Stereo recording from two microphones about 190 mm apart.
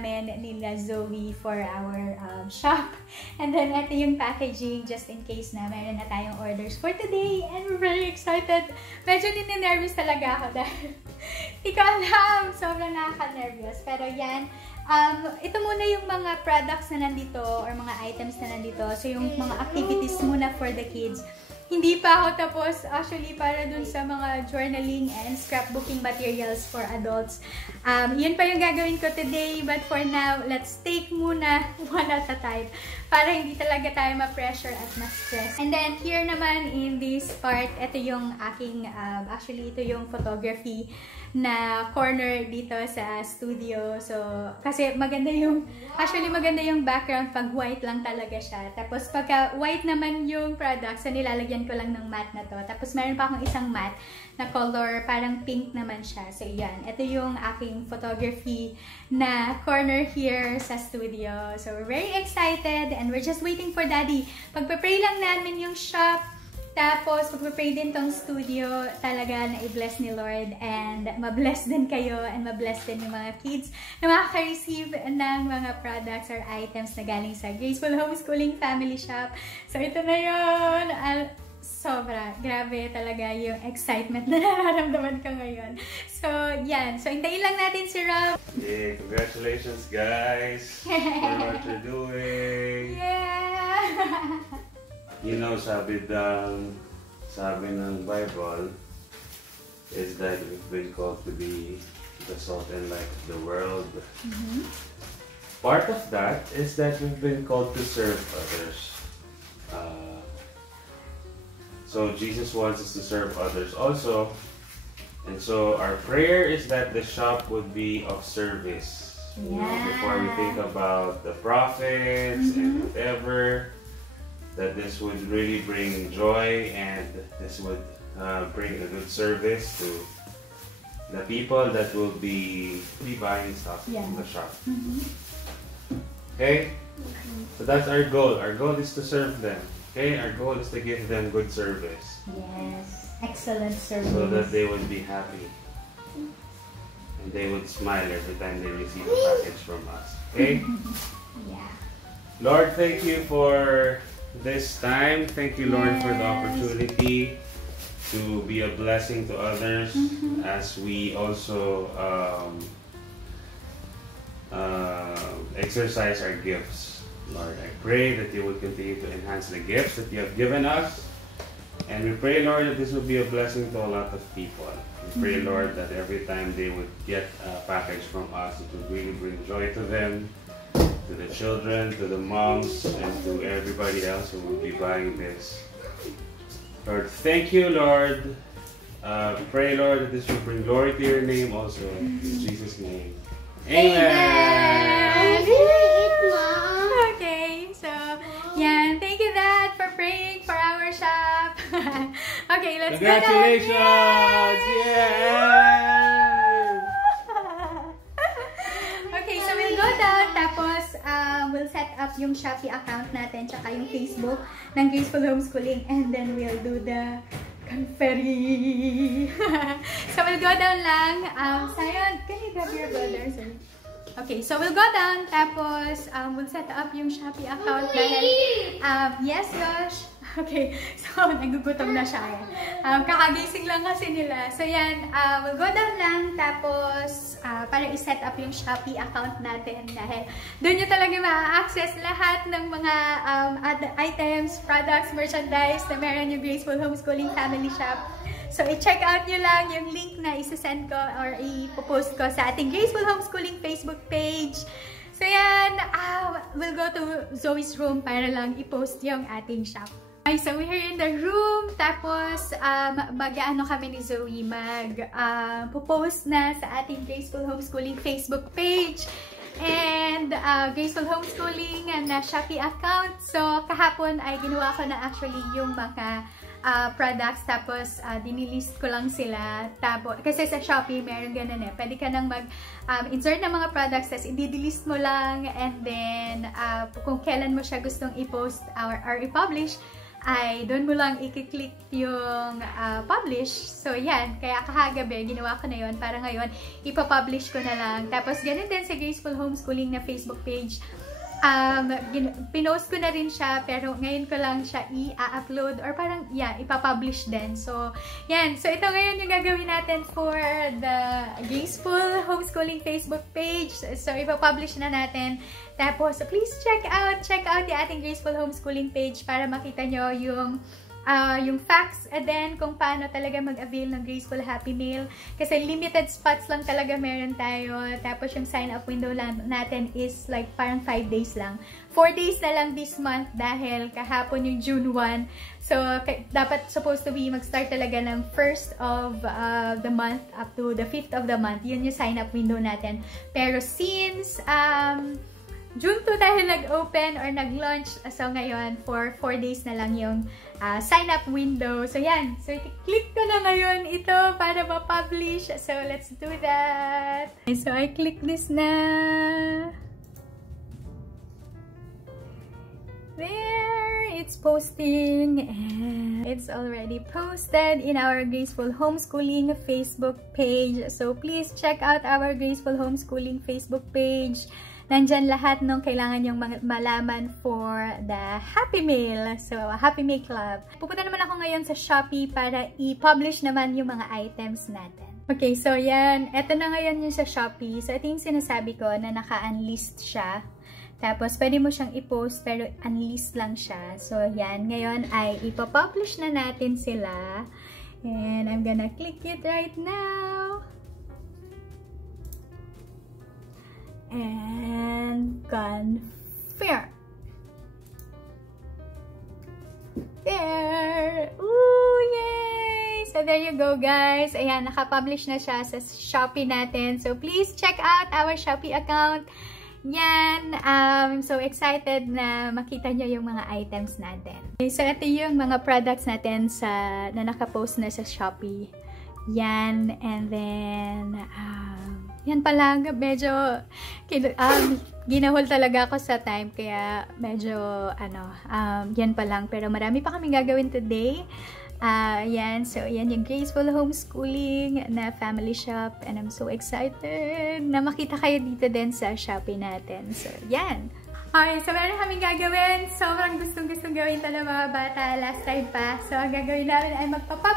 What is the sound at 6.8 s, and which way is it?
A woman's voice, centre (ahead or behind).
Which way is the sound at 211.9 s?
Centre (ahead or behind).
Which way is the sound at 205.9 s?
20° left (ahead or behind).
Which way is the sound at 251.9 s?
Centre (ahead or behind).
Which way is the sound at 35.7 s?
5° left (ahead or behind).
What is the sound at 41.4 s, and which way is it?
A woman's voice, centre (ahead or behind).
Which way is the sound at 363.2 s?
10° right (ahead or behind).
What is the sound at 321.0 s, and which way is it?
A woman's voice, 5° right (ahead or behind).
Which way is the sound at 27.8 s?
Centre (ahead or behind).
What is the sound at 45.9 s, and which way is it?
A woman's voice, centre (ahead or behind).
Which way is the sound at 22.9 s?
Centre (ahead or behind).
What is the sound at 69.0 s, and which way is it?
A woman's voice, 5° left (ahead or behind).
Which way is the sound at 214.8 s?
Centre (ahead or behind).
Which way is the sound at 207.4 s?
5° left (ahead or behind).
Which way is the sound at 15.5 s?
Centre (ahead or behind).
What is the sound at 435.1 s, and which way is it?
A woman's voice, centre (ahead or behind).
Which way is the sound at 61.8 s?
Centre (ahead or behind).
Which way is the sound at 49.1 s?
Centre (ahead or behind).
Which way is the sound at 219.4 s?
Centre (ahead or behind).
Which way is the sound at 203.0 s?
45° left (ahead or behind).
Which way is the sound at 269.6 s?
5° right (ahead or behind).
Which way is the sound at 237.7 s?
Centre (ahead or behind).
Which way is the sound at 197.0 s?
Centre (ahead or behind).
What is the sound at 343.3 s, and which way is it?
A woman's voice, centre (ahead or behind).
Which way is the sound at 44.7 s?
Centre (ahead or behind).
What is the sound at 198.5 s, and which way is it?
Child singing, centre (ahead or behind).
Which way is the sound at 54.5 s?
5° left (ahead or behind).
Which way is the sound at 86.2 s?
Centre (ahead or behind).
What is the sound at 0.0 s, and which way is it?
A woman's voice, centre (ahead or behind).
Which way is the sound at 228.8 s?
Centre (ahead or behind).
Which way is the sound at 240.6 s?
5° right (ahead or behind).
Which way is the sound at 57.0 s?
Centre (ahead or behind).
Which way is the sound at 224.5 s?
Centre (ahead or behind).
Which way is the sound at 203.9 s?
10° left (ahead or behind).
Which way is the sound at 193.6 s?
Centre (ahead or behind).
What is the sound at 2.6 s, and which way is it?
A woman's voice, centre (ahead or behind).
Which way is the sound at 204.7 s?
20° left (ahead or behind).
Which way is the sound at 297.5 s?
5° right (ahead or behind).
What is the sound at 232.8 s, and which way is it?
A woman's voice, 5° right (ahead or behind).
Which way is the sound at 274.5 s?
10° right (ahead or behind).